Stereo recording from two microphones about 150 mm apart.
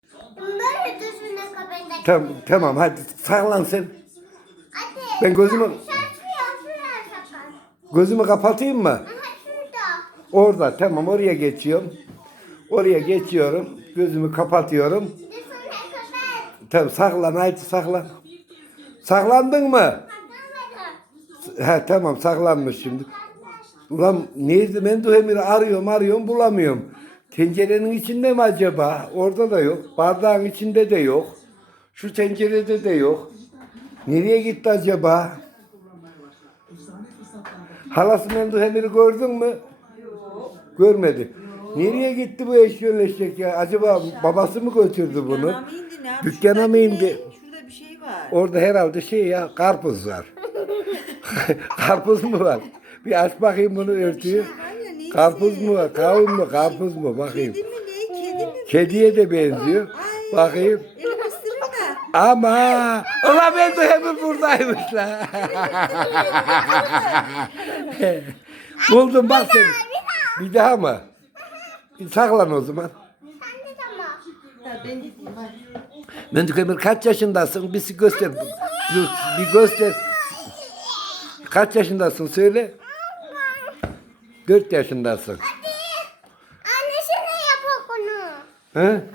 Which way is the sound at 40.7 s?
20° left (ahead or behind).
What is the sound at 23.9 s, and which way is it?
A man's voice, 20° left (ahead or behind).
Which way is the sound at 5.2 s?
15° left (ahead or behind).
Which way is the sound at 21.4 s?
20° left (ahead or behind).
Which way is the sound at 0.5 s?
15° left (ahead or behind).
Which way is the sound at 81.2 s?
5° left (ahead or behind).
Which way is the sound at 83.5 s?
40° left (ahead or behind).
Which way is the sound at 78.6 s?
40° left (ahead or behind).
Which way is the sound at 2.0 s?
15° left (ahead or behind).